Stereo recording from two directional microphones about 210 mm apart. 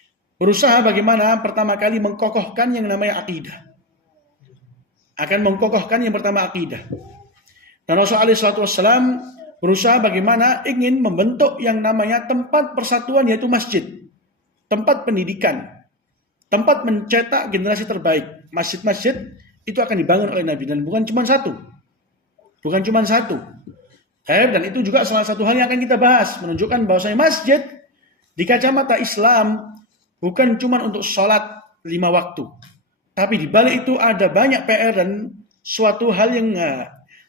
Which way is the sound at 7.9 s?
45° right (ahead or behind).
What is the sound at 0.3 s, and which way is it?
Speech, 45° right (ahead or behind).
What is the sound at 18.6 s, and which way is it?
A man's voice, 45° right (ahead or behind).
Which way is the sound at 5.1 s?
45° right (ahead or behind).